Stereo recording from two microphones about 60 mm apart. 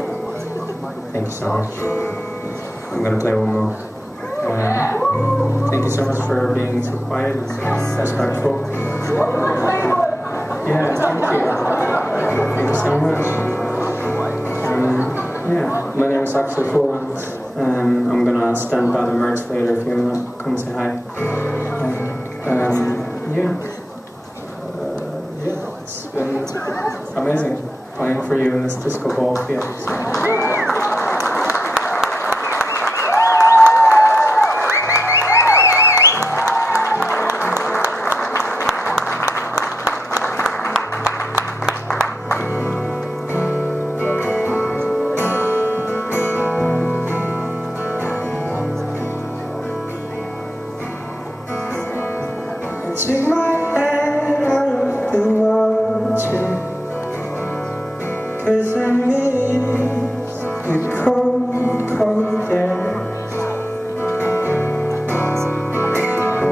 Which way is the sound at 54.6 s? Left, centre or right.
Centre.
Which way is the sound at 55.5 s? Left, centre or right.
Centre.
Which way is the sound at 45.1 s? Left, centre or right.
Left.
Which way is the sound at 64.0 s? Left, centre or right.
Left.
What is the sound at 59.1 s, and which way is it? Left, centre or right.
Music, right.